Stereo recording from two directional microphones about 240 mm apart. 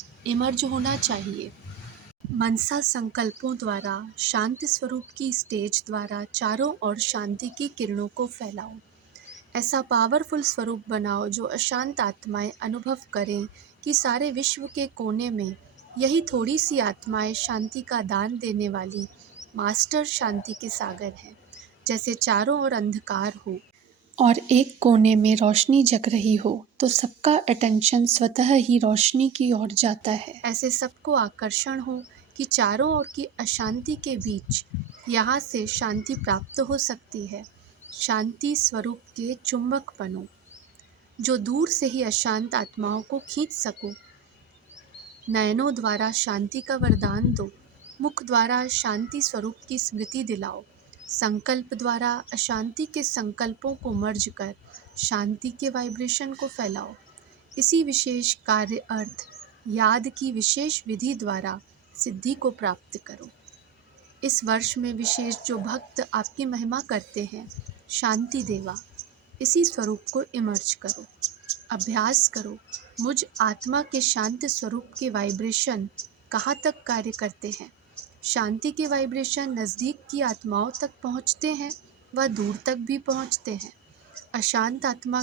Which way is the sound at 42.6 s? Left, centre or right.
Right.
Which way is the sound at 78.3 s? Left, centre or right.
Right.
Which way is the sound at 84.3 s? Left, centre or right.
Right.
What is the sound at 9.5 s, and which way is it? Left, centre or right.
Speech, right.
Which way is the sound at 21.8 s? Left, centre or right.
Right.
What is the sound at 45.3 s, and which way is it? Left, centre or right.
A woman's voice, right.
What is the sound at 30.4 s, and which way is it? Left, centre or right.
A woman's voice, right.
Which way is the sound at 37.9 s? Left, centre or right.
Right.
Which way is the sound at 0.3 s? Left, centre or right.
Right.